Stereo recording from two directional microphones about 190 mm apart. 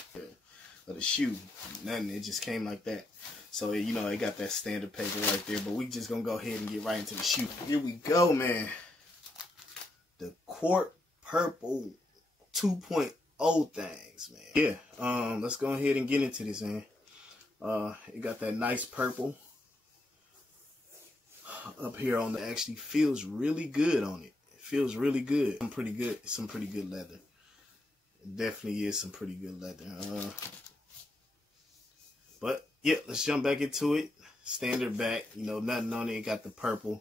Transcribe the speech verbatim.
of the shoe. Nothing, it just came like that. So, you know, it got that standard paper right there. But we just gonna go ahead and get right into the shoe. Here we go, man. The Court Purple two point oh things, man. Yeah, um, let's go ahead and get into this, man. Uh, it got that nice purple up here on the, actually feels really good on it. It feels really good. Some pretty good, some pretty good leather. It definitely is some pretty good leather. Uh, but yeah, let's jump back into it. Standard back, you know, nothing on it. It got the purple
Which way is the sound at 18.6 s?
10° right (ahead or behind).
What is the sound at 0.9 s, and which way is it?
Speech, 5° left (ahead or behind).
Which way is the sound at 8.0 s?
15° left (ahead or behind).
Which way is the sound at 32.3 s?
Centre (ahead or behind).